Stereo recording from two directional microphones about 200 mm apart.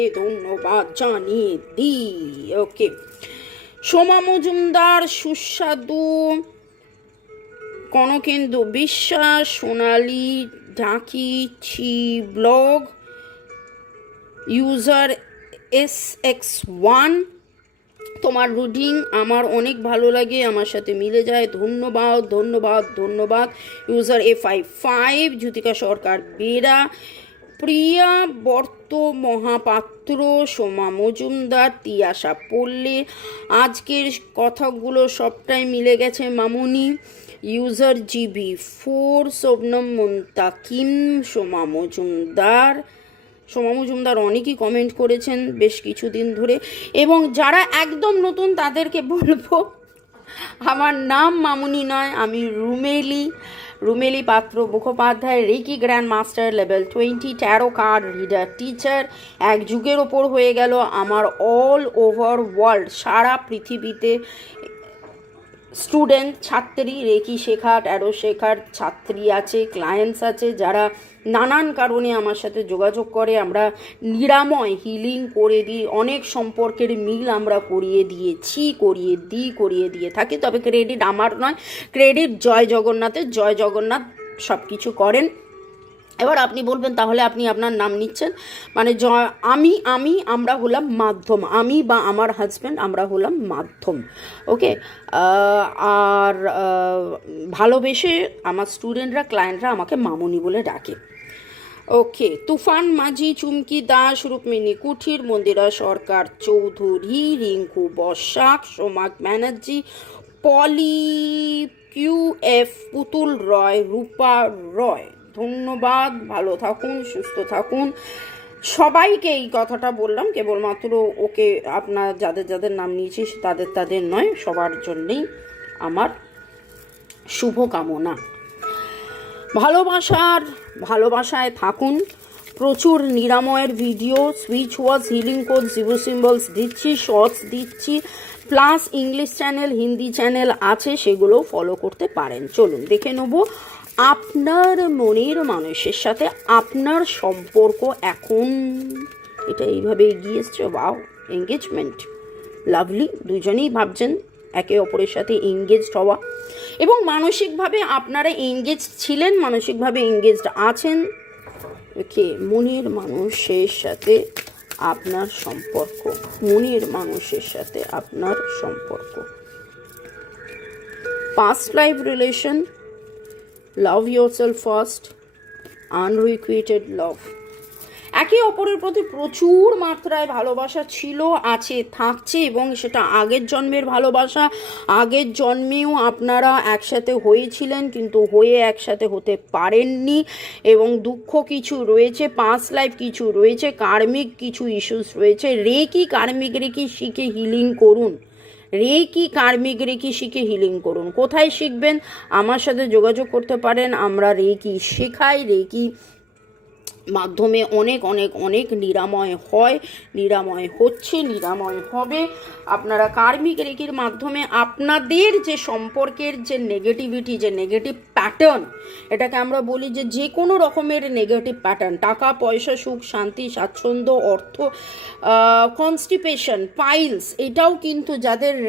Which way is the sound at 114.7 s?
10° left (ahead or behind).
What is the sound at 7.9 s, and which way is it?
Speech, 50° left (ahead or behind).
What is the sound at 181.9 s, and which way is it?
Speech, 15° left (ahead or behind).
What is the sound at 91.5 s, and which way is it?
Speech, 10° right (ahead or behind).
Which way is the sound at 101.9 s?
45° left (ahead or behind).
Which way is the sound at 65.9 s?
5° right (ahead or behind).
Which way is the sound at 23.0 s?
45° left (ahead or behind).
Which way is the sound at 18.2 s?
45° left (ahead or behind).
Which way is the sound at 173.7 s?
25° left (ahead or behind).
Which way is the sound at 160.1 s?
10° left (ahead or behind).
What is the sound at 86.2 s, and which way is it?
A woman's voice, centre (ahead or behind).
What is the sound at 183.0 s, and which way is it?
A woman's voice, 40° left (ahead or behind).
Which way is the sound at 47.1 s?
10° left (ahead or behind).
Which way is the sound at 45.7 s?
45° left (ahead or behind).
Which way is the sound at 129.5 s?
25° left (ahead or behind).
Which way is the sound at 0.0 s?
50° left (ahead or behind).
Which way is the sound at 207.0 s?
35° left (ahead or behind).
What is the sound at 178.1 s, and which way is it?
Speech, 10° right (ahead or behind).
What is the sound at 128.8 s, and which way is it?
Music, 30° left (ahead or behind).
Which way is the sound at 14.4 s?
50° left (ahead or behind).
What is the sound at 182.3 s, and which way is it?
Speech, 35° left (ahead or behind).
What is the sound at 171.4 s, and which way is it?
Speech, 15° left (ahead or behind).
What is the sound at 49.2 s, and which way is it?
A woman's voice, 30° left (ahead or behind).